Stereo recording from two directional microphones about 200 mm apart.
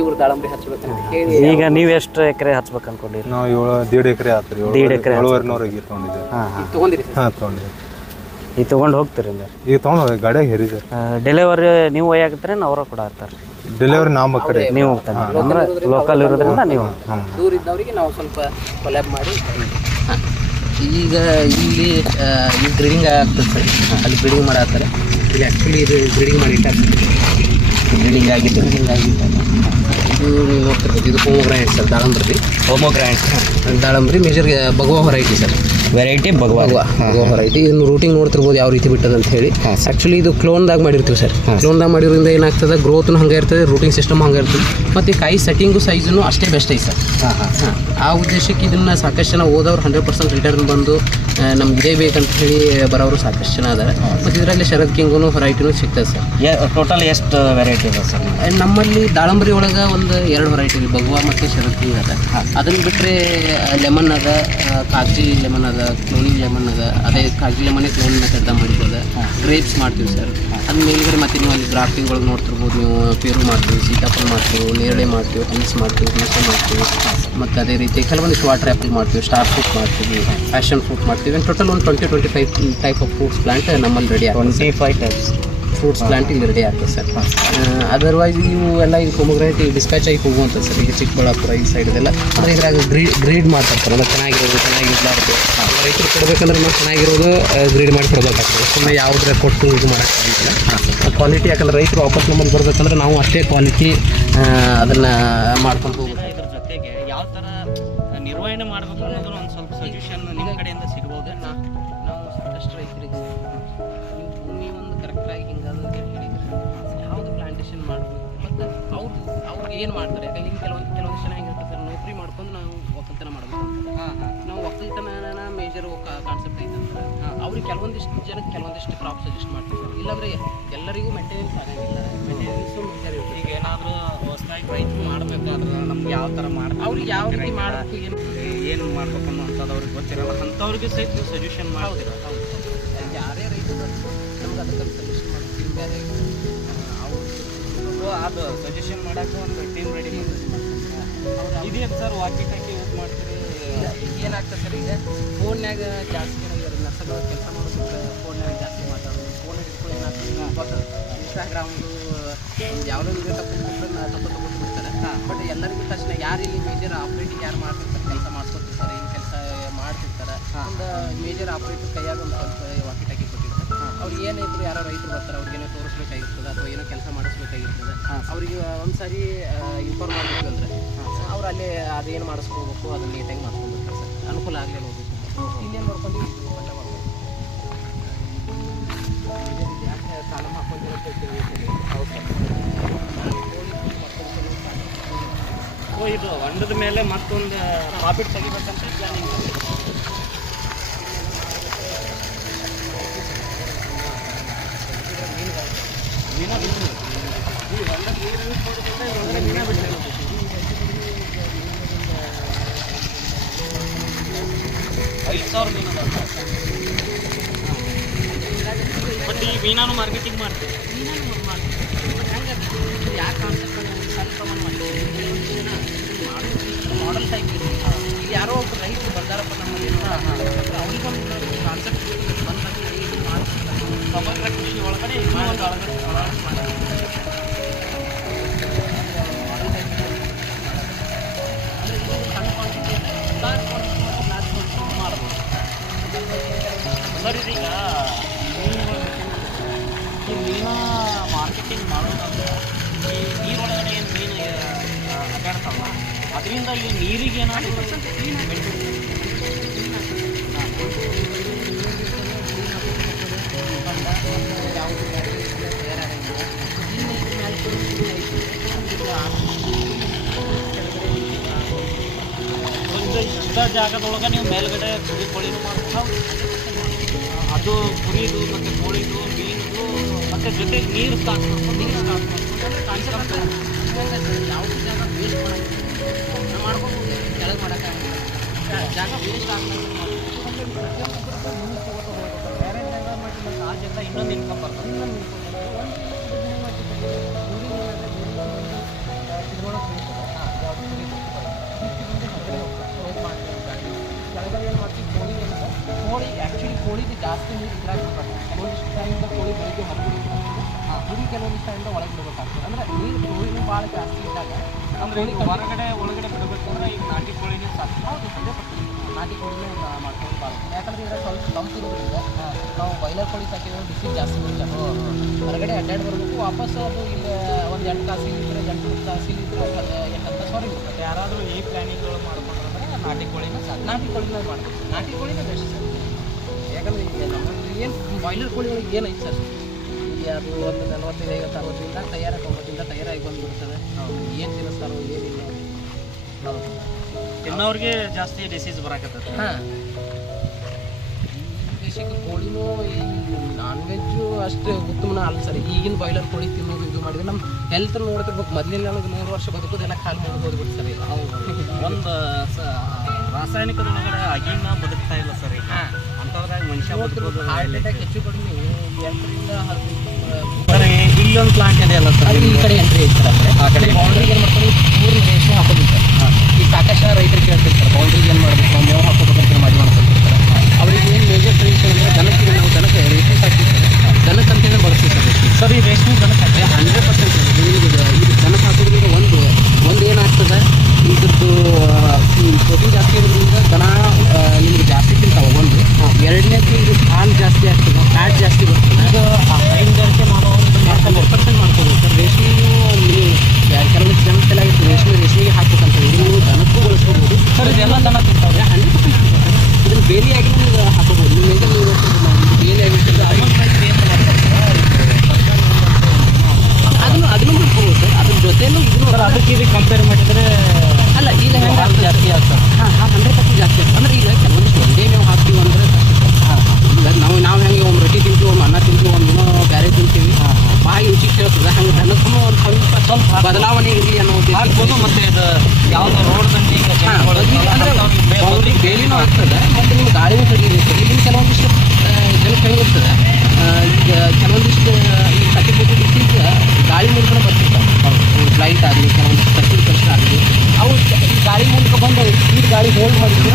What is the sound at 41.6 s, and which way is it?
Speech, centre (ahead or behind).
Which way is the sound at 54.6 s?
Centre (ahead or behind).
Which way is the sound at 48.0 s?
Centre (ahead or behind).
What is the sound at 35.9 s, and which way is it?
Speech, 35° right (ahead or behind).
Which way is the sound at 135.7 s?
10° right (ahead or behind).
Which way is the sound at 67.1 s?
5° right (ahead or behind).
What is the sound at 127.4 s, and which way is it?
Speech, centre (ahead or behind).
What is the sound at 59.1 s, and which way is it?
Speech, 5° left (ahead or behind).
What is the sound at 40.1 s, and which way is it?
Speech, 10° right (ahead or behind).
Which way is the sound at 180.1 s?
5° left (ahead or behind).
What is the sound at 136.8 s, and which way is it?
Speech, centre (ahead or behind).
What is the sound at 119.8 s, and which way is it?
Speech, centre (ahead or behind).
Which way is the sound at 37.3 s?
20° right (ahead or behind).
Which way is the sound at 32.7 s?
10° right (ahead or behind).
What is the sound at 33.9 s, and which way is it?
Speech, centre (ahead or behind).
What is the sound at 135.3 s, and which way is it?
Speech, 35° right (ahead or behind).